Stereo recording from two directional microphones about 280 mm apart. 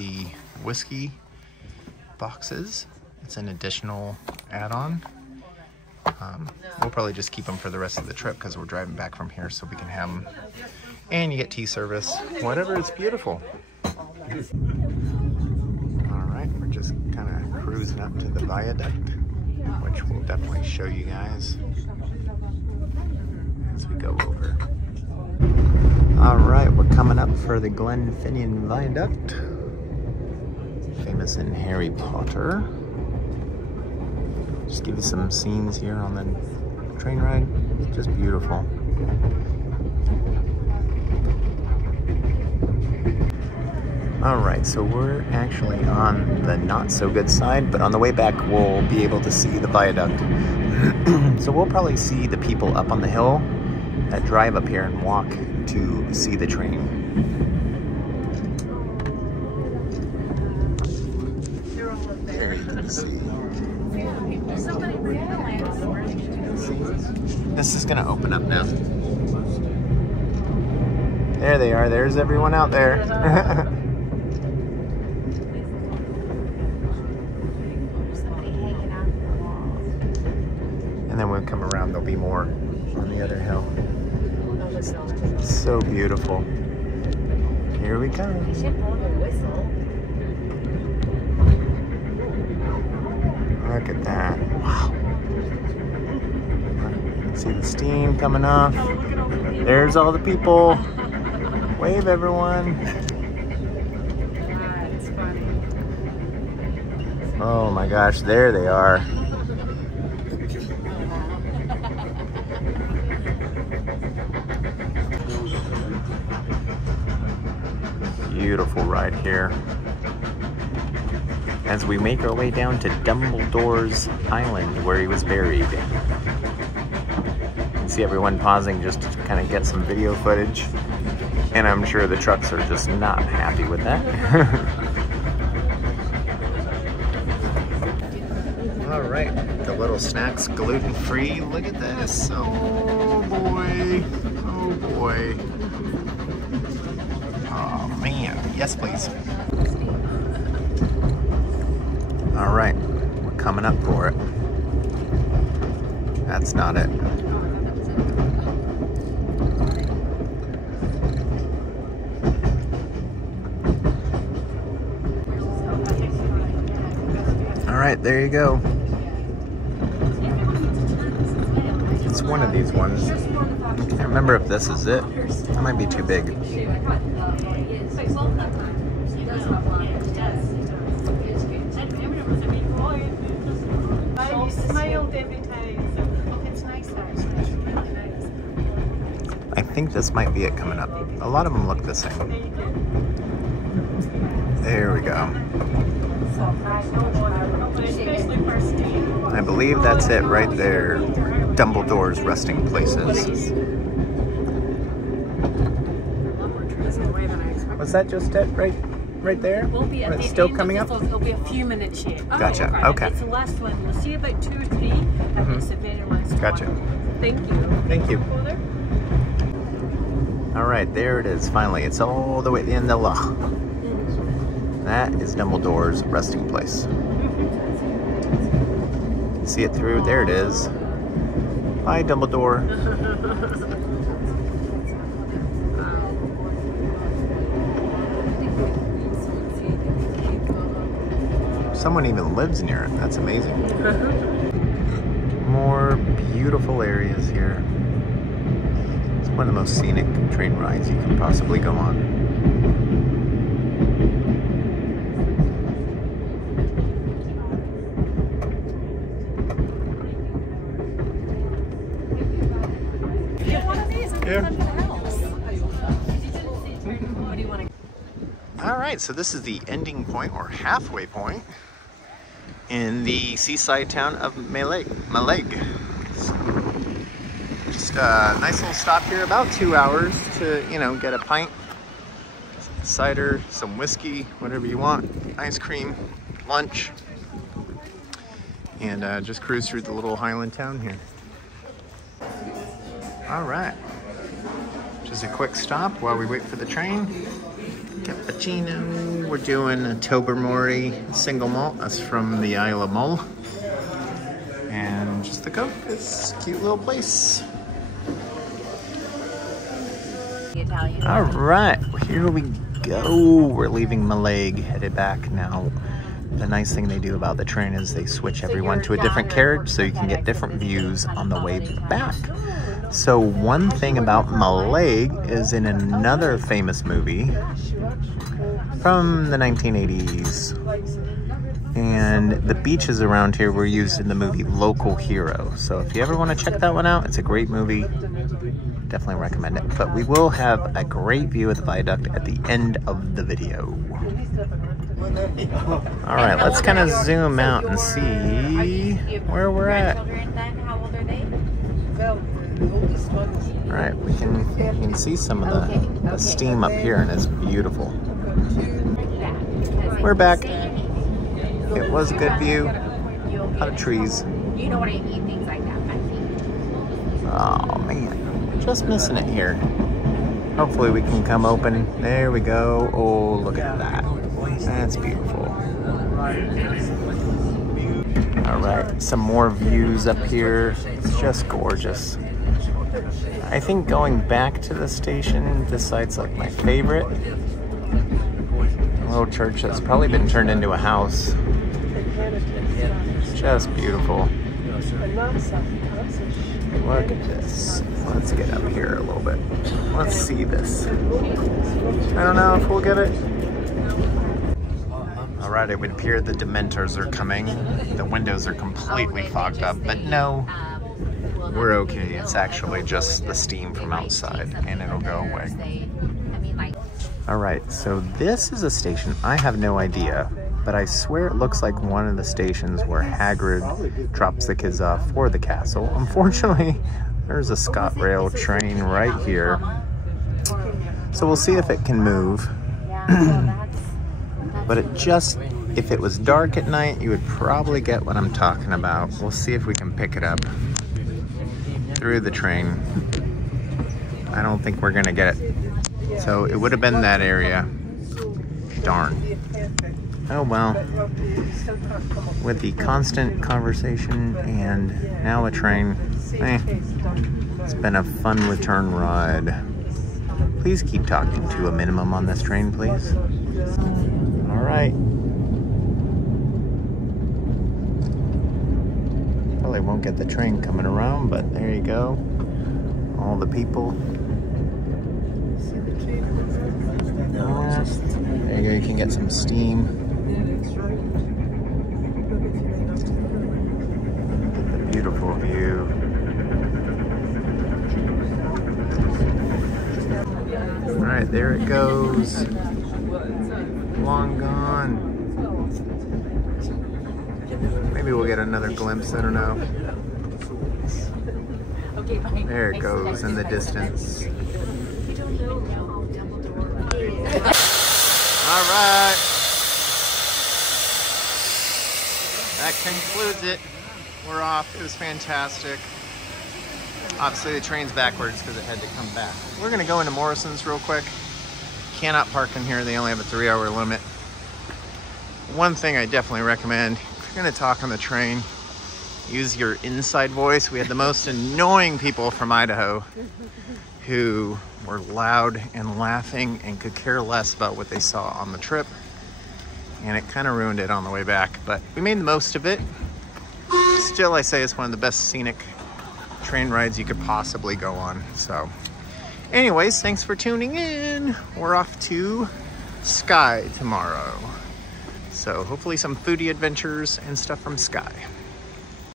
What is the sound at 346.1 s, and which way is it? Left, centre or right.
Speech, centre.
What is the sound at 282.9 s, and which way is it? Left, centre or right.
Speech, centre.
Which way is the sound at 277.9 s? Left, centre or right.
Centre.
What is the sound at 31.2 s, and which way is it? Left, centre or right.
Speech, centre.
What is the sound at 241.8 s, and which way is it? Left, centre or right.
Speech, centre.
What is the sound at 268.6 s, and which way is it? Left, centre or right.
Speech, centre.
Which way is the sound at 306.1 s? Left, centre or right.
Centre.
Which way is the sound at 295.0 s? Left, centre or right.
Centre.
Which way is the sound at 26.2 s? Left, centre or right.
Centre.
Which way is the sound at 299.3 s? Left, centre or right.
Centre.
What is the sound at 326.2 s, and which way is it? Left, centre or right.
Speech, centre.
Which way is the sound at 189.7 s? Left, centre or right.
Centre.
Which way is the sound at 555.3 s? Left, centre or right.
Centre.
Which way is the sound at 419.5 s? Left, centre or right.
Centre.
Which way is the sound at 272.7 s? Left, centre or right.
Centre.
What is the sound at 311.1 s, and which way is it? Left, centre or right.
Speech, centre.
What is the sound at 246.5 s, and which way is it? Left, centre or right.
Speech, centre.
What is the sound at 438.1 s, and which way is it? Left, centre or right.
Speech, centre.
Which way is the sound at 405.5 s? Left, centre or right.
Centre.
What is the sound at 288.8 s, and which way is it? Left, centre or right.
Speech, centre.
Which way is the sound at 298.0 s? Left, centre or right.
Centre.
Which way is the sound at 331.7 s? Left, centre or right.
Centre.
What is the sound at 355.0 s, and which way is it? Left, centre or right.
Speech, centre.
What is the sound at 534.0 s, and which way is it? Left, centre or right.
Speech, centre.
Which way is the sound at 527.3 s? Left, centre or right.
Centre.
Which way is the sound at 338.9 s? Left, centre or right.
Centre.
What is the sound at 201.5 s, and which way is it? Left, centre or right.
Speech, centre.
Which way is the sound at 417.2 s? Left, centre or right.
Centre.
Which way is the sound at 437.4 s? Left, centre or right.
Centre.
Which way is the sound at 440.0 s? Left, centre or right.
Centre.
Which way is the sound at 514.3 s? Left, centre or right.
Centre.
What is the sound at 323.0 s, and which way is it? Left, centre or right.
Speech, centre.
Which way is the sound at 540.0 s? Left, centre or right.
Centre.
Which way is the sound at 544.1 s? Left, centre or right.
Centre.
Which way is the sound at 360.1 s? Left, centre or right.
Centre.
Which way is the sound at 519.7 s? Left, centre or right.
Centre.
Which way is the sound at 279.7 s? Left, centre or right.
Centre.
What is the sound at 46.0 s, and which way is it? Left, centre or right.
Speech, centre.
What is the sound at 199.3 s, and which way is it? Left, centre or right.
Speech, centre.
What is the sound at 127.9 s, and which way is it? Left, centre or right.
Speech, centre.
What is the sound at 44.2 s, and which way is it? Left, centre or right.
Speech, centre.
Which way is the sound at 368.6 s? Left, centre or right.
Centre.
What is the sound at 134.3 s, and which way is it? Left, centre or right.
Speech, centre.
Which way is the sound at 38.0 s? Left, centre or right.
Centre.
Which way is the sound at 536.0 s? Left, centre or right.
Centre.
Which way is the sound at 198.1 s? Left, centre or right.
Right.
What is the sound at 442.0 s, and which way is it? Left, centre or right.
Speech, centre.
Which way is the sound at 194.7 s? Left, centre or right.
Centre.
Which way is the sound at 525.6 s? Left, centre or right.
Centre.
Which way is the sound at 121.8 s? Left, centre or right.
Centre.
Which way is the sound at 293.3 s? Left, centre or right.
Centre.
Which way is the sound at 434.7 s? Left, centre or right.
Centre.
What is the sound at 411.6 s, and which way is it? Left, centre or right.
Speech, centre.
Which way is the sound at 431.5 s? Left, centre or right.
Centre.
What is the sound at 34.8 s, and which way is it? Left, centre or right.
Speech, centre.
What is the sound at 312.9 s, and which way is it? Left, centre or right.
Speech, centre.